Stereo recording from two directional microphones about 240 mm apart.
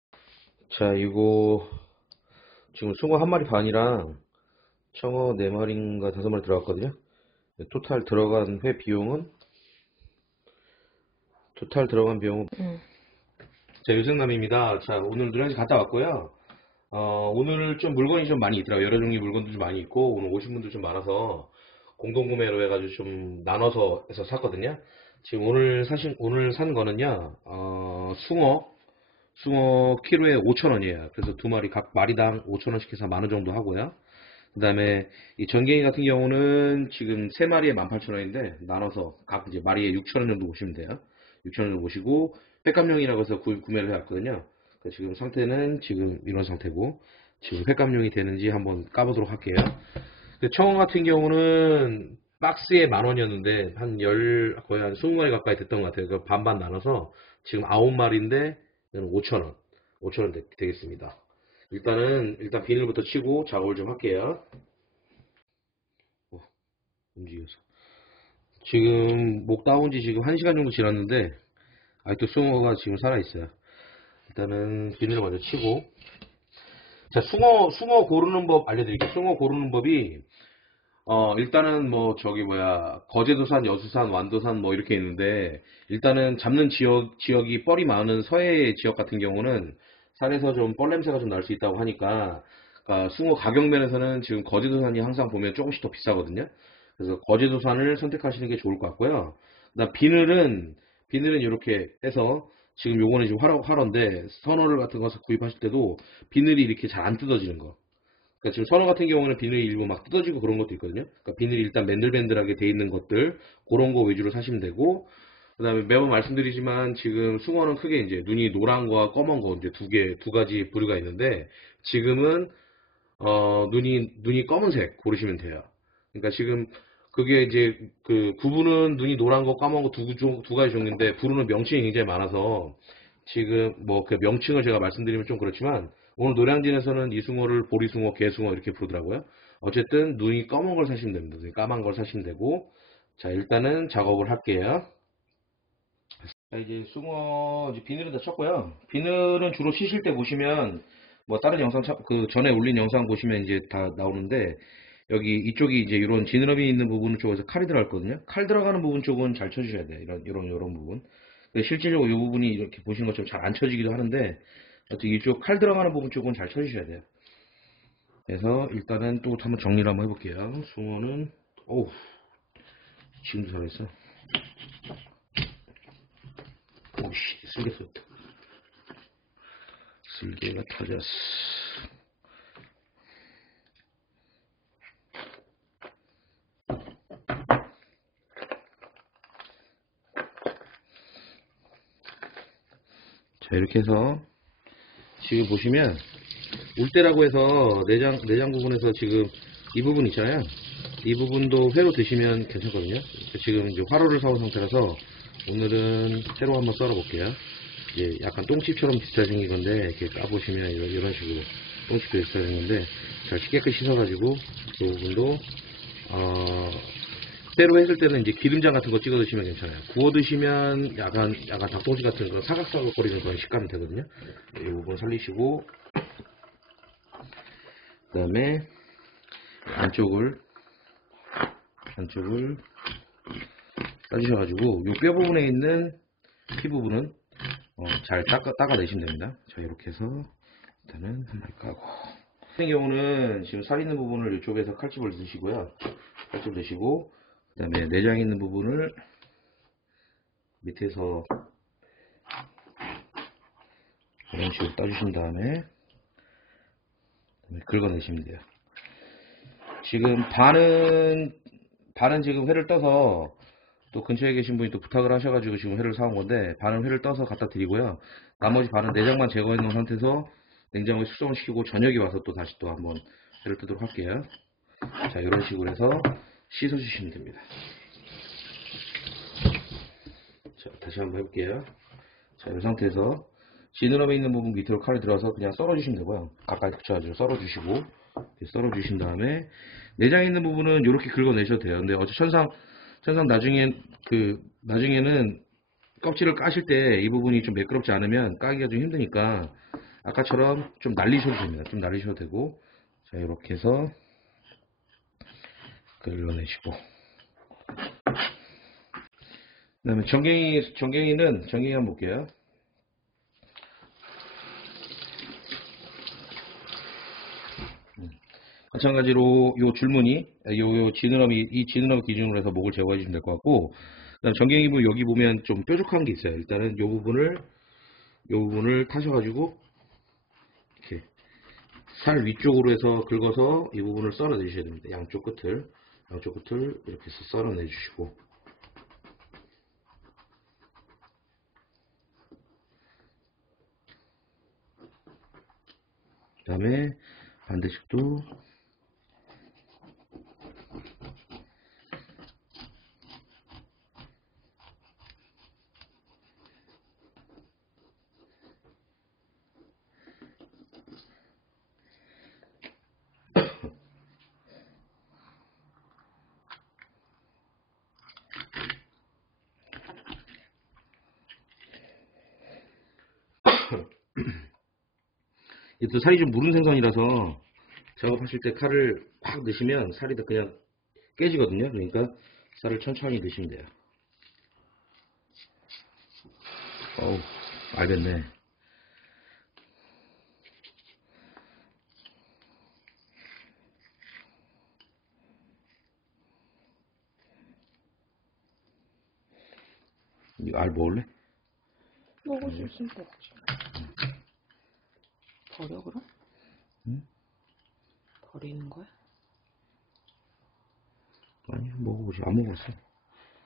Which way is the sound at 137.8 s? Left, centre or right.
Left.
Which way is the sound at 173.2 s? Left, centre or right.
Left.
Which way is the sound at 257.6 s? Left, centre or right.
Left.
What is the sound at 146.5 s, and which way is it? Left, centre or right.
Speech, left.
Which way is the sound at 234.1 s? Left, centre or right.
Left.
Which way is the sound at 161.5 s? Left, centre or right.
Left.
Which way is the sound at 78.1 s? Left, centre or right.
Left.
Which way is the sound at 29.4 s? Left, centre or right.
Left.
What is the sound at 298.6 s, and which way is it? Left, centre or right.
Speech, left.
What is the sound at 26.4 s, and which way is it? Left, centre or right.
Speech, left.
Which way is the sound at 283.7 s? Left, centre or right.
Left.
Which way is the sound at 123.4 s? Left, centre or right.
Left.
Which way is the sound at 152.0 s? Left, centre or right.
Left.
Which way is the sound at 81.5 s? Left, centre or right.
Left.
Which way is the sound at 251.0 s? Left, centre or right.
Left.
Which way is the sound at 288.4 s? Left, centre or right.
Left.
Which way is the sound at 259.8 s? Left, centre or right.
Left.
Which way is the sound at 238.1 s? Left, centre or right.
Left.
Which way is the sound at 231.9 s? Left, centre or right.
Left.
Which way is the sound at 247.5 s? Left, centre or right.
Left.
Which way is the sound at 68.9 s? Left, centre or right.
Left.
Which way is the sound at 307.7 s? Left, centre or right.
Centre.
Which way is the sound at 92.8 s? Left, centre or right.
Left.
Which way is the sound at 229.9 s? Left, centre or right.
Left.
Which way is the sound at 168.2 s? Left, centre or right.
Left.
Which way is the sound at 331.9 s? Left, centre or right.
Left.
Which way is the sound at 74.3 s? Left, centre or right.
Left.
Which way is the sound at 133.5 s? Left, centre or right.
Left.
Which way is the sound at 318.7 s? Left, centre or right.
Left.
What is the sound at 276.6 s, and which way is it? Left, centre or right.
Speech, left.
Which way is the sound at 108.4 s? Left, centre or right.
Left.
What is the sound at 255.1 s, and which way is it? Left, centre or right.
Speech, left.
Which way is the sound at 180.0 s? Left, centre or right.
Left.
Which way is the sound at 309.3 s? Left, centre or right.
Left.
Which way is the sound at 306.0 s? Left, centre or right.
Left.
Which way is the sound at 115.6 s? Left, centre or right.
Left.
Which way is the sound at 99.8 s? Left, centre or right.
Left.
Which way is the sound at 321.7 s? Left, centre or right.
Left.